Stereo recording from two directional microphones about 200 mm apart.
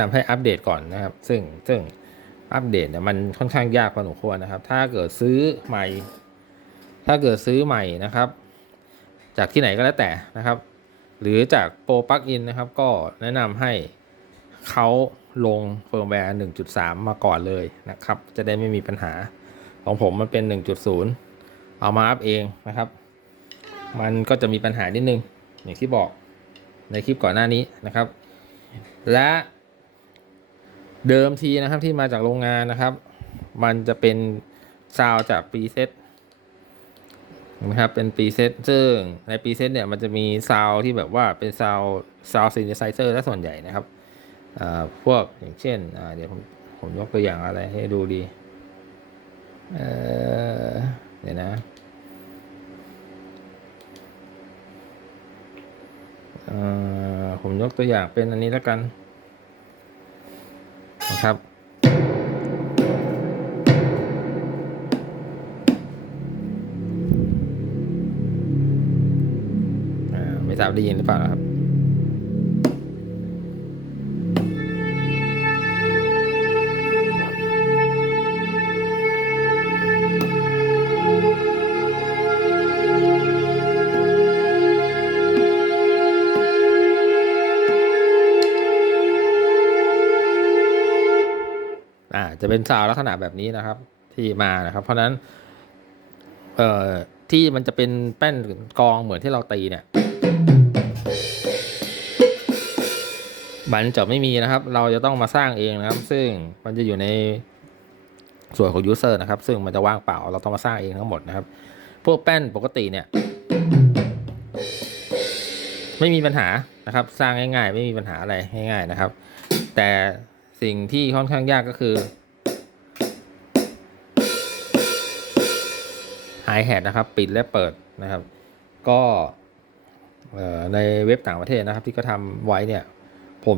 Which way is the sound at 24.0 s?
40° right (ahead or behind).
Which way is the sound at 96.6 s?
60° right (ahead or behind).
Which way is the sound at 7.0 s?
35° right (ahead or behind).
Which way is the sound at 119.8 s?
60° right (ahead or behind).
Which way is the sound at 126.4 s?
55° right (ahead or behind).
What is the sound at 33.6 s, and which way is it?
Speech, 55° right (ahead or behind).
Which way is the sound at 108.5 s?
60° right (ahead or behind).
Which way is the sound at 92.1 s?
50° right (ahead or behind).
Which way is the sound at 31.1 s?
55° right (ahead or behind).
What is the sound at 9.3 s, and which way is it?
Speech, 50° right (ahead or behind).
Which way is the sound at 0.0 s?
50° right (ahead or behind).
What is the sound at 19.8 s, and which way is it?
A man's voice, 40° right (ahead or behind).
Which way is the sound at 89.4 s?
20° right (ahead or behind).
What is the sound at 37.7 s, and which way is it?
Speech, 60° right (ahead or behind).